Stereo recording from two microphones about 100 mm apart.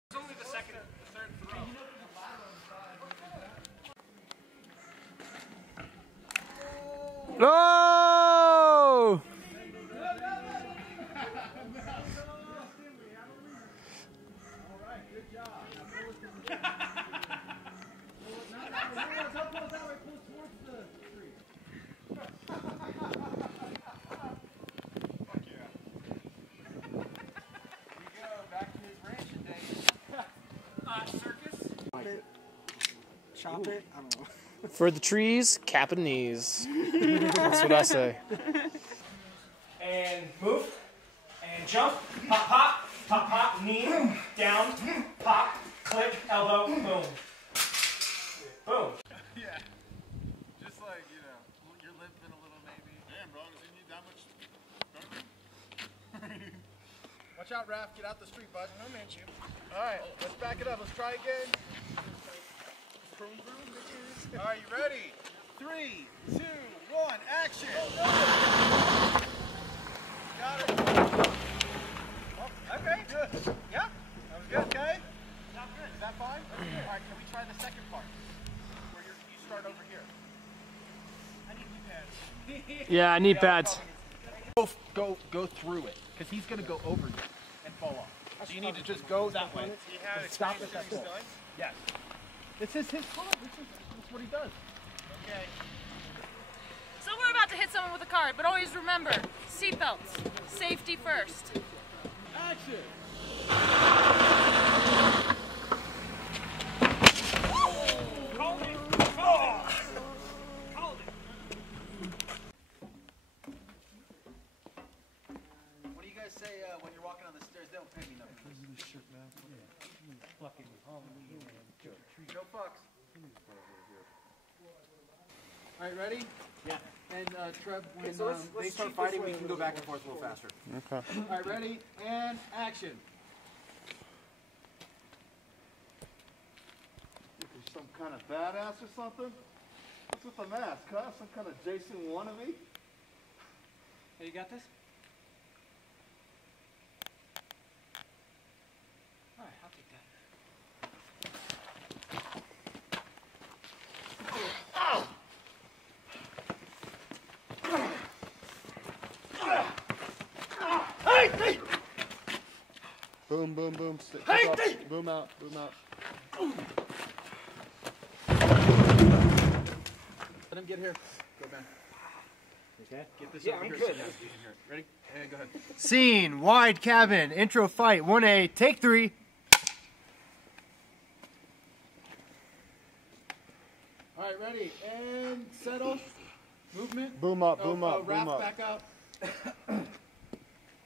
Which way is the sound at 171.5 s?
10° right (ahead or behind).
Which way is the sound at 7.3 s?
20° right (ahead or behind).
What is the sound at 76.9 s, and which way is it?
Vehicle, 20° right (ahead or behind).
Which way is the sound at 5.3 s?
Centre (ahead or behind).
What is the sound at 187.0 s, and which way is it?
Speech, 50° right (ahead or behind).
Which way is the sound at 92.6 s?
15° left (ahead or behind).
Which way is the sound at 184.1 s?
65° right (ahead or behind).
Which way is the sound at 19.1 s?
5° left (ahead or behind).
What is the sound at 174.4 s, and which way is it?
Speech, 5° right (ahead or behind).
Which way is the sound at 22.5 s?
5° left (ahead or behind).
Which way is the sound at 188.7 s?
45° right (ahead or behind).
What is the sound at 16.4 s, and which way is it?
Laughter, 5° left (ahead or behind).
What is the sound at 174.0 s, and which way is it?
Speech, 15° right (ahead or behind).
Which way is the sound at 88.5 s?
10° left (ahead or behind).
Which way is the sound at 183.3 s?
10° right (ahead or behind).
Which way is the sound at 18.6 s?
5° left (ahead or behind).